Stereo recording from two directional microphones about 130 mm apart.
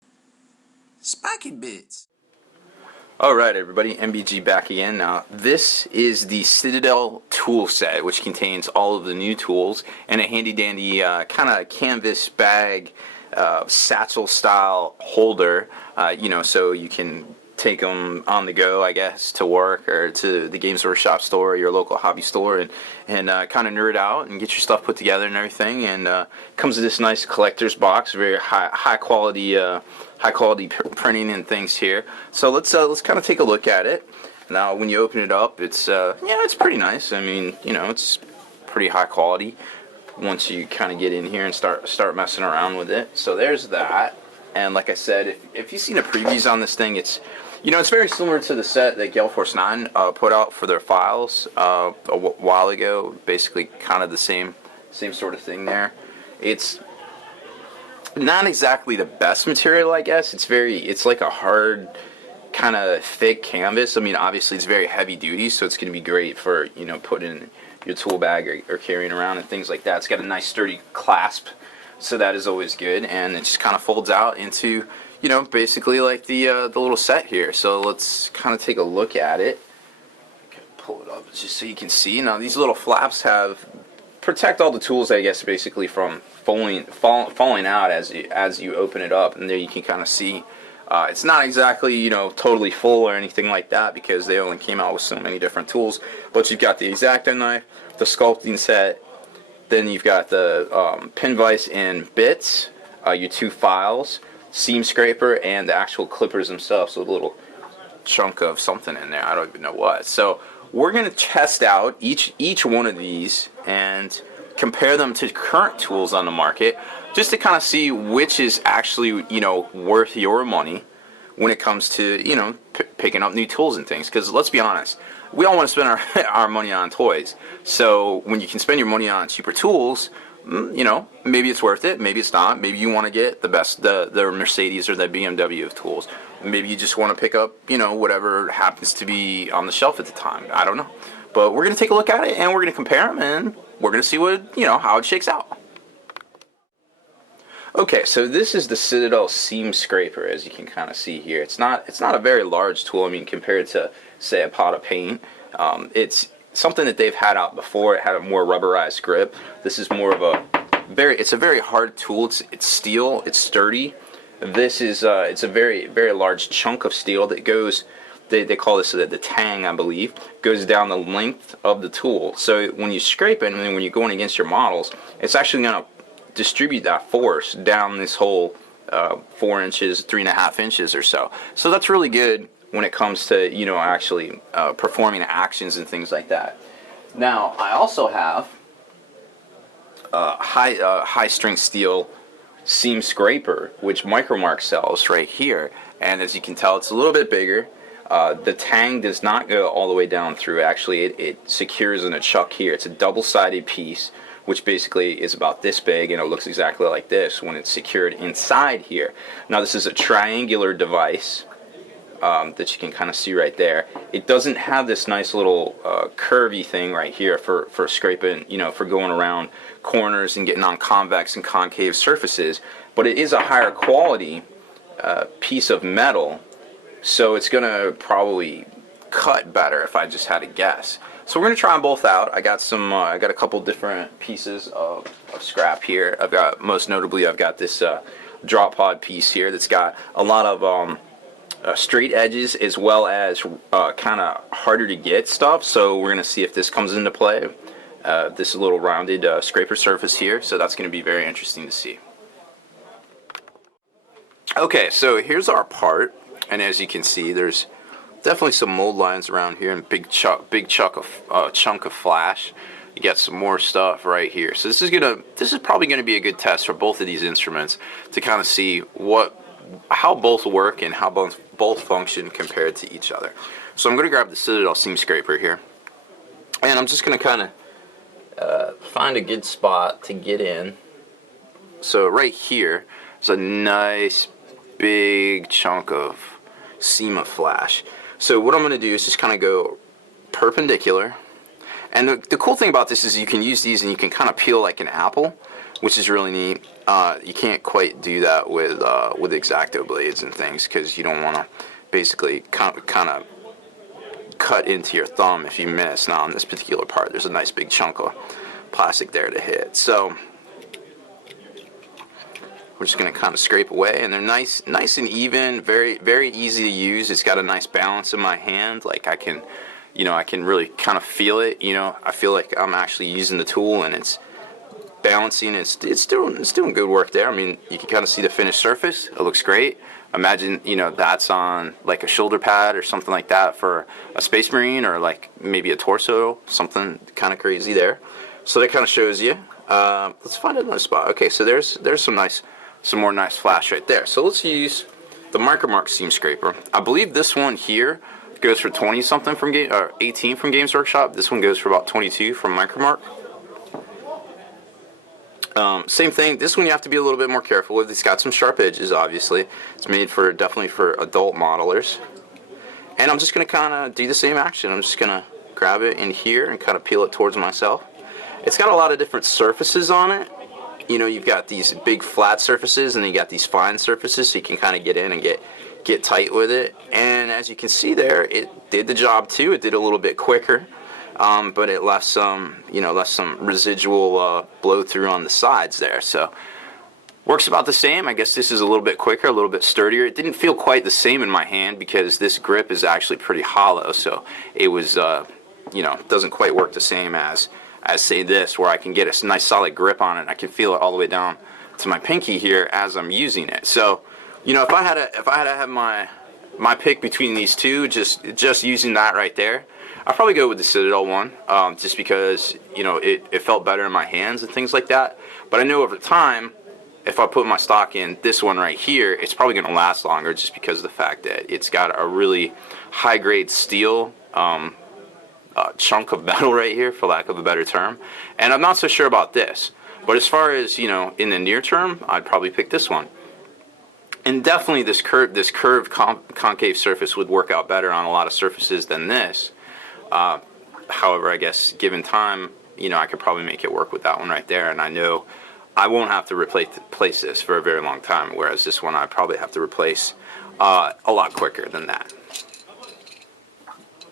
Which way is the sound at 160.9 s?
15° right (ahead or behind).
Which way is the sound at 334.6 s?
20° right (ahead or behind).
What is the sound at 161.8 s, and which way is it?
Speech, 15° right (ahead or behind).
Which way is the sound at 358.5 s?
20° right (ahead or behind).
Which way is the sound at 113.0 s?
20° right (ahead or behind).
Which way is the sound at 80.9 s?
Centre (ahead or behind).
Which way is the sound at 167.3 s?
15° right (ahead or behind).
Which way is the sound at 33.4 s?
20° right (ahead or behind).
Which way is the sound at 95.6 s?
15° right (ahead or behind).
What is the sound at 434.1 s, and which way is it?
Speech, 15° right (ahead or behind).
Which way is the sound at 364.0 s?
20° right (ahead or behind).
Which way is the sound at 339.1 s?
20° right (ahead or behind).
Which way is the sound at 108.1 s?
30° right (ahead or behind).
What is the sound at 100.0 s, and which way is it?
Speech, 20° right (ahead or behind).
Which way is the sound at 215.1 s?
10° right (ahead or behind).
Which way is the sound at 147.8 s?
15° right (ahead or behind).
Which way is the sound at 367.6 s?
30° right (ahead or behind).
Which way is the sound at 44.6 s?
25° right (ahead or behind).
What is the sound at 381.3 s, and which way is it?
Speech, 25° right (ahead or behind).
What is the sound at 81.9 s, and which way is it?
Speech, 20° right (ahead or behind).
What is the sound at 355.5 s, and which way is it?
Speech, 25° right (ahead or behind).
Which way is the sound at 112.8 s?
35° right (ahead or behind).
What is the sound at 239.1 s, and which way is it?
Speech, 20° right (ahead or behind).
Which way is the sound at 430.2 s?
15° right (ahead or behind).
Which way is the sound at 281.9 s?
25° right (ahead or behind).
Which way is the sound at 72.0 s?
10° right (ahead or behind).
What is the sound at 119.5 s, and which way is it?
Speech, 15° right (ahead or behind).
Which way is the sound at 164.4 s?
10° right (ahead or behind).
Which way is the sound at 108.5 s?
15° right (ahead or behind).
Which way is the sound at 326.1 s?
30° right (ahead or behind).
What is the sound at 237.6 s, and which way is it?
Speech, 15° right (ahead or behind).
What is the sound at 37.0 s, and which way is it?
Speech, 15° right (ahead or behind).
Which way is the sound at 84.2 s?
15° right (ahead or behind).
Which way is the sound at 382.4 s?
25° right (ahead or behind).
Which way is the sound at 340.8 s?
30° right (ahead or behind).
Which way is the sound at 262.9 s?
15° right (ahead or behind).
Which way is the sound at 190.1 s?
20° right (ahead or behind).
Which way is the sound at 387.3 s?
15° right (ahead or behind).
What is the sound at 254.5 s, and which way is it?
Speech, 15° right (ahead or behind).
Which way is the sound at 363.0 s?
25° right (ahead or behind).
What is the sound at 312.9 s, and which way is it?
A man's voice, 25° right (ahead or behind).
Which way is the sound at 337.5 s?
15° right (ahead or behind).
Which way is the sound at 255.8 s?
30° right (ahead or behind).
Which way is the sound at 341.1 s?
20° right (ahead or behind).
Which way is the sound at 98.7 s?
25° right (ahead or behind).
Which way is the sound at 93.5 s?
25° right (ahead or behind).